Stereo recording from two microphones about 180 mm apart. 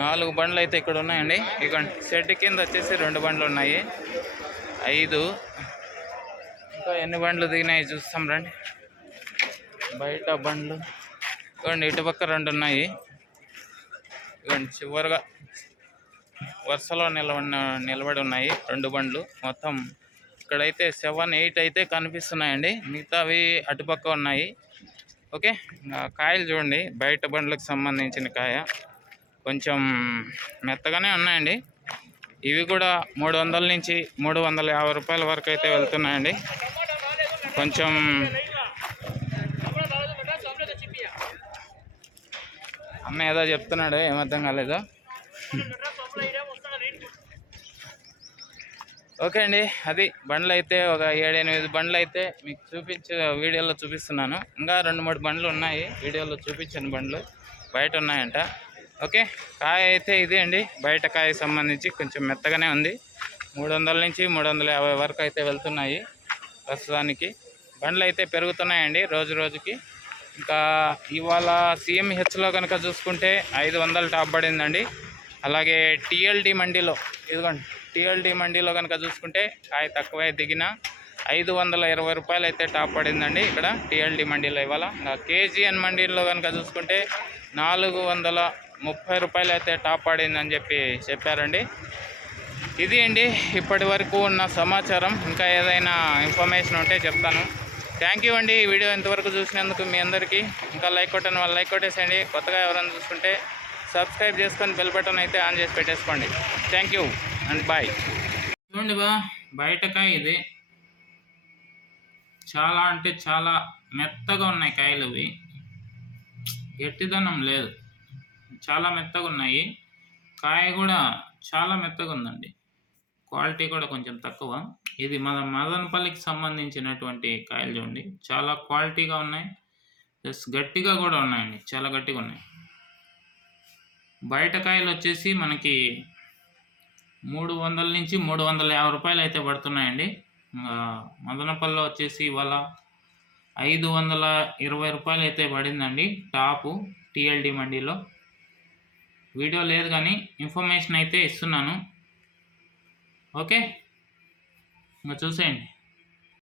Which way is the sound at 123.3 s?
25° left (ahead or behind).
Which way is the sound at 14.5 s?
10° left (ahead or behind).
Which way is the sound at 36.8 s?
70° right (ahead or behind).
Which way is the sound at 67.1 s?
10° left (ahead or behind).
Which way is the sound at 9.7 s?
5° left (ahead or behind).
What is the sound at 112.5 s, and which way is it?
Speech, 25° left (ahead or behind).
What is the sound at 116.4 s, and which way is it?
Speech, 25° left (ahead or behind).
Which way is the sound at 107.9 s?
65° right (ahead or behind).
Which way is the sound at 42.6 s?
10° left (ahead or behind).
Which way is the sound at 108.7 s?
25° left (ahead or behind).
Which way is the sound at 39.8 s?
45° right (ahead or behind).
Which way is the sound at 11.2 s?
10° left (ahead or behind).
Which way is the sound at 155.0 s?
20° left (ahead or behind).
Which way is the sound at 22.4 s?
5° left (ahead or behind).